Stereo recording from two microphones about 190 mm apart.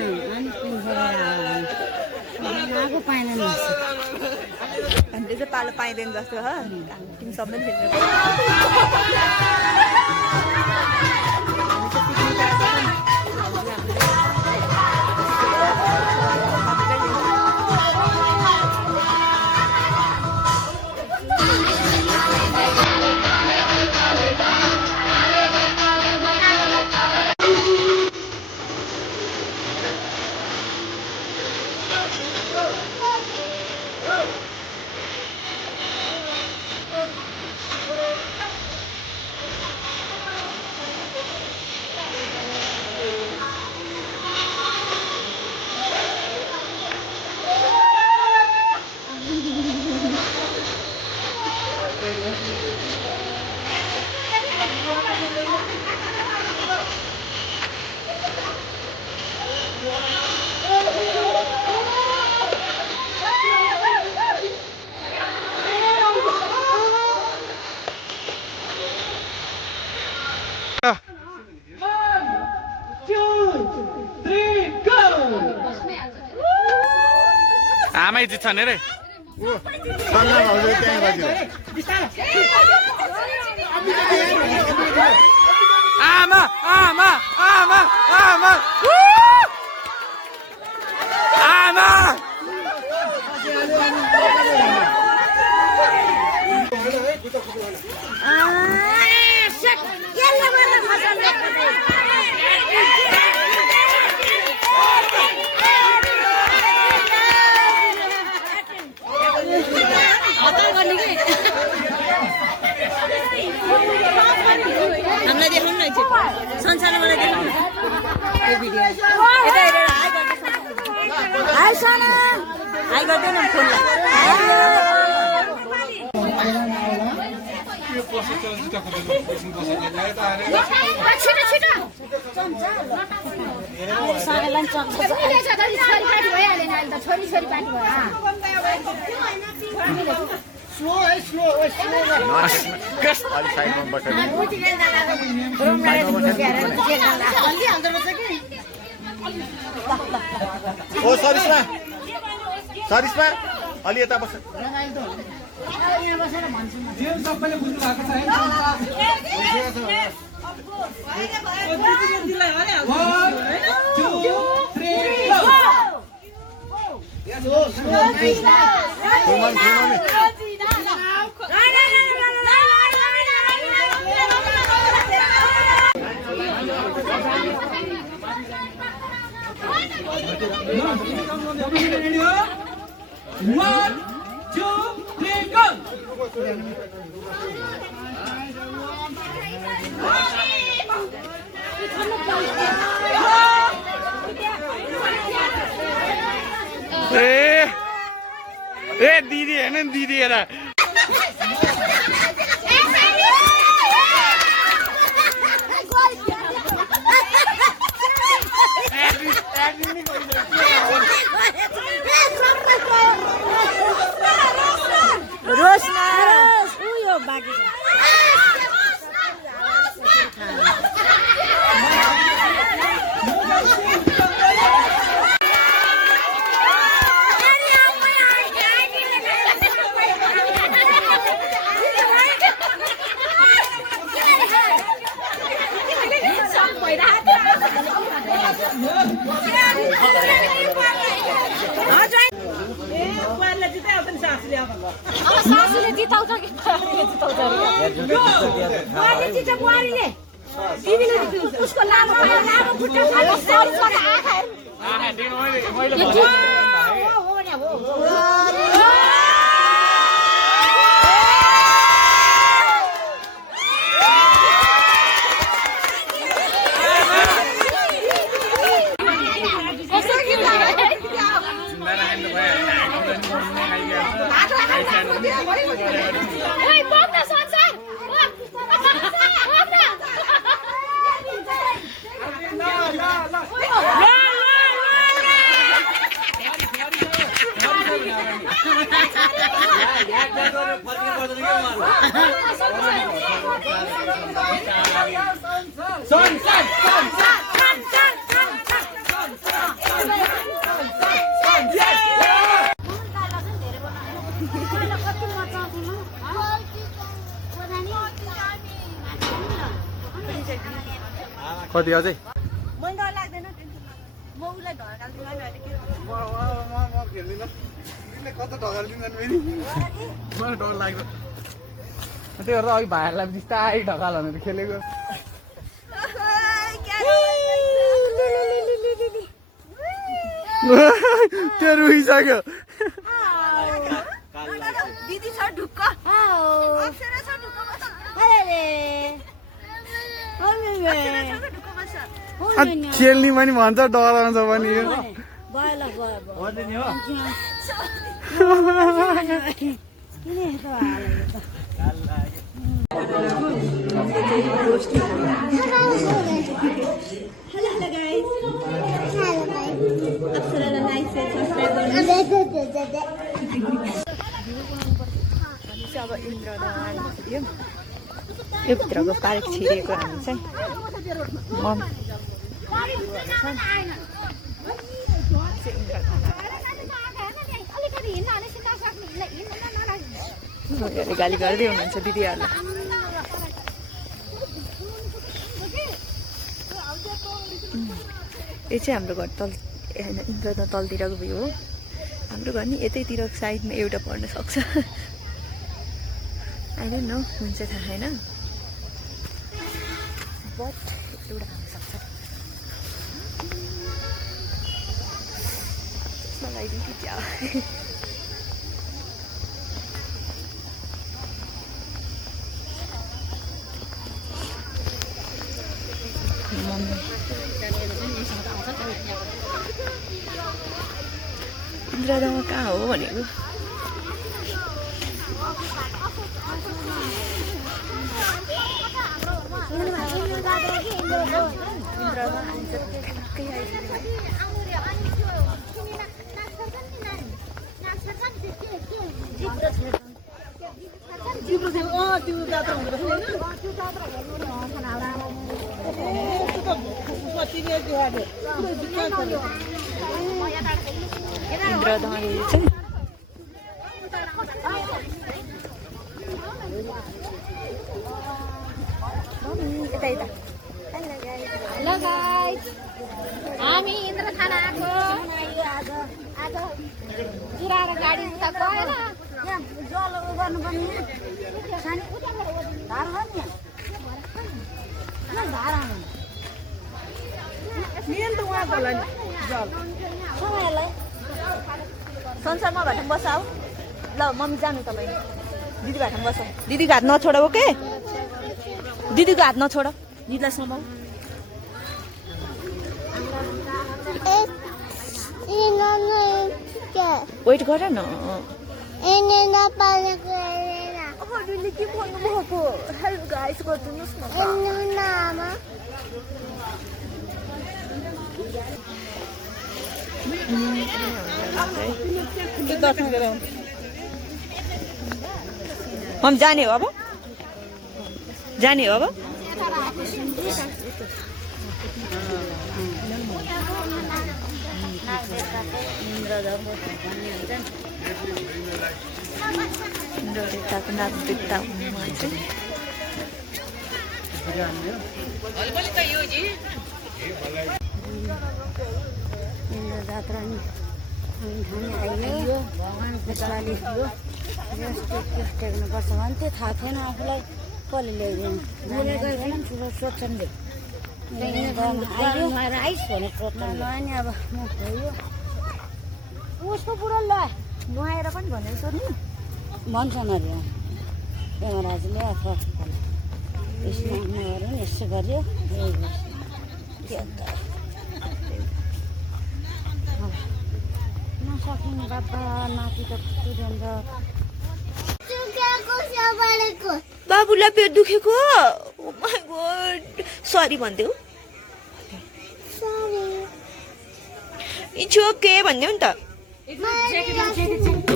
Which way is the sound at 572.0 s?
30° right (ahead or behind).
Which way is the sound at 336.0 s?
45° left (ahead or behind).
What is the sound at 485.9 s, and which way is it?
A woman's voice, 15° right (ahead or behind).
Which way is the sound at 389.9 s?
10° right (ahead or behind).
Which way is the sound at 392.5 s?
10° left (ahead or behind).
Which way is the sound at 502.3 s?
15° right (ahead or behind).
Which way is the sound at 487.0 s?
5° left (ahead or behind).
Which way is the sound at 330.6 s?
15° right (ahead or behind).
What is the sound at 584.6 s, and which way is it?
Speech, 5° right (ahead or behind).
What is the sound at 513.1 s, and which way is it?
Speech, 30° left (ahead or behind).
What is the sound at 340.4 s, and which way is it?
Speech, 35° left (ahead or behind).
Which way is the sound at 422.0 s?
15° right (ahead or behind).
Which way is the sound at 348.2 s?
Centre (ahead or behind).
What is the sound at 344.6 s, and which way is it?
Speech, 35° left (ahead or behind).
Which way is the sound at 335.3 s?
Centre (ahead or behind).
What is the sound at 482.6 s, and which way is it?
A woman's voice, 5° right (ahead or behind).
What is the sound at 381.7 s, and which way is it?
Speech, 50° right (ahead or behind).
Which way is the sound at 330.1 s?
Centre (ahead or behind).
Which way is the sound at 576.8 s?
5° right (ahead or behind).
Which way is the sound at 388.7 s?
Centre (ahead or behind).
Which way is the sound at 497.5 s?
5° left (ahead or behind).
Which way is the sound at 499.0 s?
30° left (ahead or behind).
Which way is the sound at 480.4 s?
30° right (ahead or behind).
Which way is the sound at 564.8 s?
35° right (ahead or behind).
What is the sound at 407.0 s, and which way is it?
Speech, centre (ahead or behind).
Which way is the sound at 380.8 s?
5° right (ahead or behind).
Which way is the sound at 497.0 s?
20° left (ahead or behind).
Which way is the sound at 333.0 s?
40° left (ahead or behind).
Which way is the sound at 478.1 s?
5° right (ahead or behind).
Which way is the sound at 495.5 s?
25° left (ahead or behind).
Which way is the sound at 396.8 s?
15° right (ahead or behind).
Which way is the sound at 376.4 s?
40° right (ahead or behind).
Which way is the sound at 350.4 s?
35° left (ahead or behind).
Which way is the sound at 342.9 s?
15° right (ahead or behind).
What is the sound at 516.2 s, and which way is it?
Speech, 20° right (ahead or behind).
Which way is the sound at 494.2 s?
30° left (ahead or behind).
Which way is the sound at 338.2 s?
40° left (ahead or behind).